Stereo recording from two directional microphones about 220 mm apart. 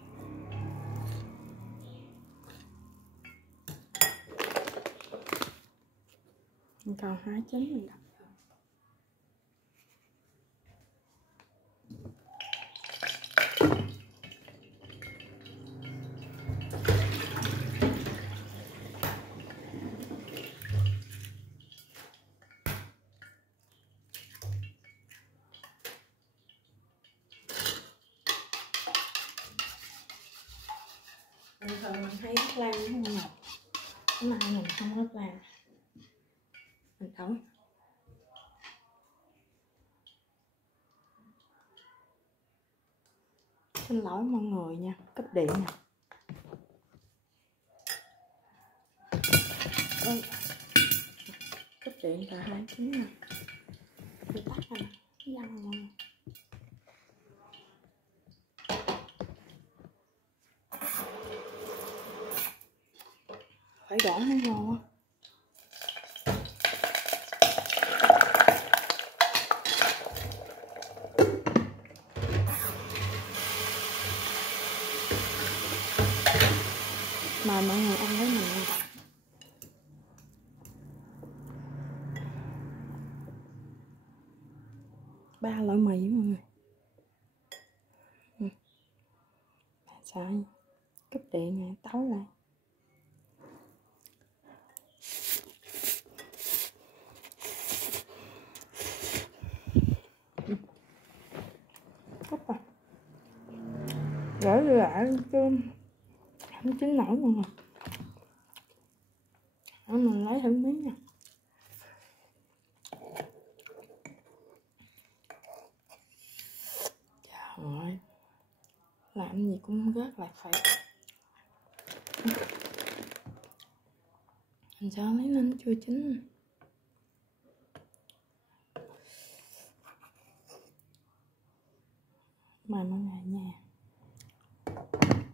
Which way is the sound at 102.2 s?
15° right (ahead or behind).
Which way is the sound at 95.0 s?
45° right (ahead or behind).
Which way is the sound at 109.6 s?
20° right (ahead or behind).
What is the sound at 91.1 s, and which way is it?
Speech, 20° right (ahead or behind).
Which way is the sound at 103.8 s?
10° right (ahead or behind).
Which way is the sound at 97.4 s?
35° right (ahead or behind).